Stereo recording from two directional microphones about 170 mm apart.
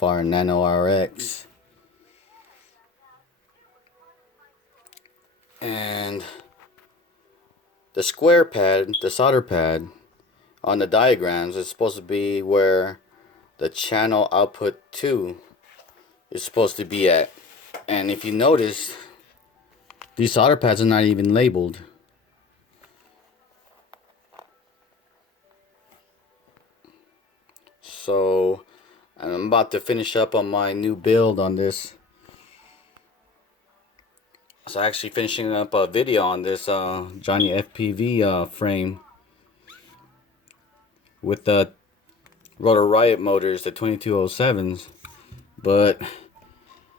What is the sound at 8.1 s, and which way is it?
Speech, 30° left (ahead or behind).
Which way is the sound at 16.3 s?
30° left (ahead or behind).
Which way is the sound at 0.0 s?
25° left (ahead or behind).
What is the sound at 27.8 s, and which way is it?
Speech, 30° left (ahead or behind).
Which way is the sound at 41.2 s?
35° left (ahead or behind).